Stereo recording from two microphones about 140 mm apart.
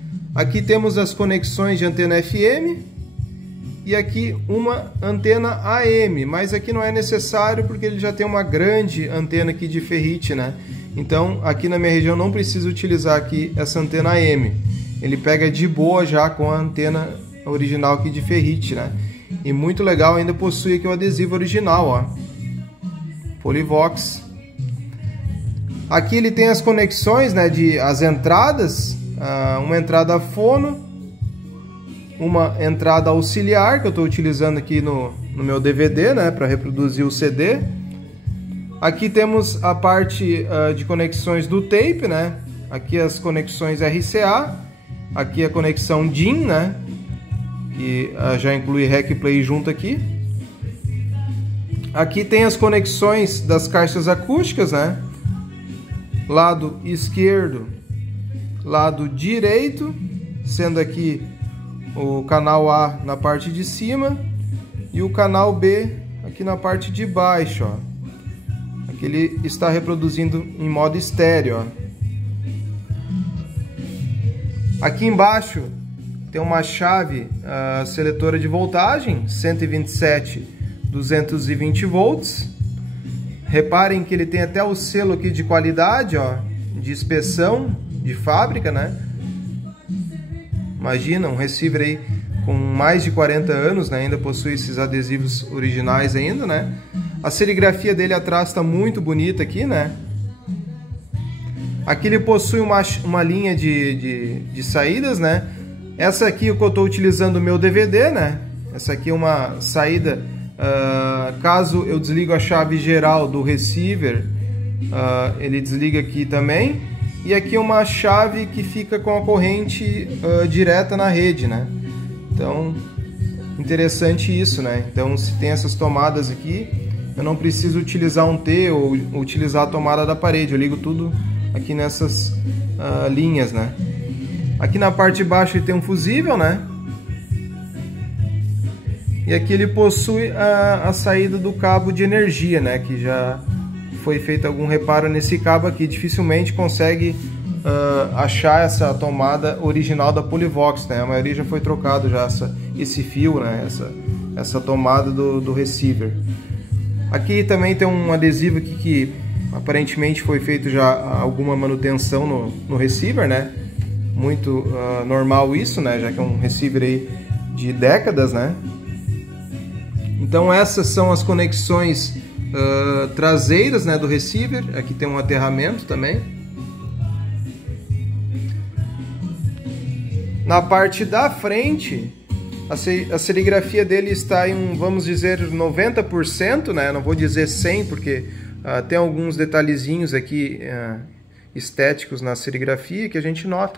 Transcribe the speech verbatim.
Aqui temos as conexões de antena F M e aqui uma antena A M, mas aqui não é necessário porque ele já tem uma grande antena aqui de ferrite, né? Então aqui na minha região não preciso utilizar aqui essa antena A M. Ele pega de boa já com a antena original aqui de ferrite, né? E muito legal, ainda possui aqui o adesivo original, ó. Polivox. Aqui ele tem as conexões, né, de as entradas, uh, uma entrada fono, uma entrada auxiliar que eu estou utilizando aqui no, no meu D V D, né, para reproduzir o C D. Aqui temos a parte uh, de conexões do tape, né? Aqui as conexões R C A, aqui a conexão D I N, né? Que uh, já inclui Rec Play junto aqui. Aqui tem as conexões das caixas acústicas, né? Lado esquerdo, lado direito, sendo aqui o canal A na parte de cima e o canal B aqui na parte de baixo, ó. Aqui ele está reproduzindo em modo estéreo, ó. Aqui embaixo tem uma chave uh, seletora de voltagem, cento e vinte e sete, duzentos e vinte volts. Reparem que ele tem até o selo aqui de qualidade, ó, de inspeção de fábrica, né? Imagina um receiver aí com mais de quarenta anos, né? Ainda possui esses adesivos originais ainda, né? A serigrafia dele atrás está muito bonita aqui, né? Aqui ele possui uma, uma linha de, de, de saídas, né? Essa aqui é o que eu estou utilizando no meu D V D, né? Essa aqui é uma saída, uh, caso eu desligo a chave geral do receiver, uh, ele desliga aqui também. E aqui é uma chave que fica com a corrente uh, direta na rede, né? Então, interessante isso, né? Então, se tem essas tomadas aqui, eu não preciso utilizar um T ou utilizar a tomada da parede. Eu ligo tudo aqui nessas uh, linhas, né? Aqui na parte de baixo ele tem um fusível, né? E aqui ele possui a, a saída do cabo de energia, né? Que já foi feito algum reparo nesse cabo aqui. Dificilmente consegue uh, achar essa tomada original da Polivox, né? A maioria já foi trocado já essa, esse fio, né? Essa, essa tomada do, do receiver. Aqui também tem um adesivo aqui que aparentemente foi feito já alguma manutenção no, no receiver, né? Muito uh, normal isso, né? Já que é um receiver aí de décadas, né? Então essas são as conexões uh, traseiras, né, do receiver. Aqui tem um aterramento também. Na parte da frente, a serigrafia dele está em um, vamos dizer, noventa por cento, né? Não vou dizer cem por cento, porque uh, tem alguns detalhezinhos aqui uh, estéticos na serigrafia que a gente nota.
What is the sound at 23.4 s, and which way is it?
Speech, 20° right (ahead or behind).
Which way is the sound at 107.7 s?
20° right (ahead or behind).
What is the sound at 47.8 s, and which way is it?
Speech, 15° right (ahead or behind).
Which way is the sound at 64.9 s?
20° right (ahead or behind).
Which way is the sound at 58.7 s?
20° right (ahead or behind).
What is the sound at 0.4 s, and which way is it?
A man's voice, 25° right (ahead or behind).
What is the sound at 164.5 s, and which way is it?
A man's voice, 10° right (ahead or behind).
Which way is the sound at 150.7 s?
15° right (ahead or behind).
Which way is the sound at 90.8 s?
20° right (ahead or behind).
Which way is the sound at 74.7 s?
20° right (ahead or behind).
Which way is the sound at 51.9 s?
15° right (ahead or behind).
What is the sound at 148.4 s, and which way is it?
Speech, 10° right (ahead or behind).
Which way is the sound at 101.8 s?
20° right (ahead or behind).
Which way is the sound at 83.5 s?
15° right (ahead or behind).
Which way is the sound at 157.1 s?
15° right (ahead or behind).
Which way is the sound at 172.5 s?
25° right (ahead or behind).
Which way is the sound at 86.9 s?
20° right (ahead or behind).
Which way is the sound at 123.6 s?
20° right (ahead or behind).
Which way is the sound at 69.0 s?
20° right (ahead or behind).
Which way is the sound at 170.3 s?
20° right (ahead or behind).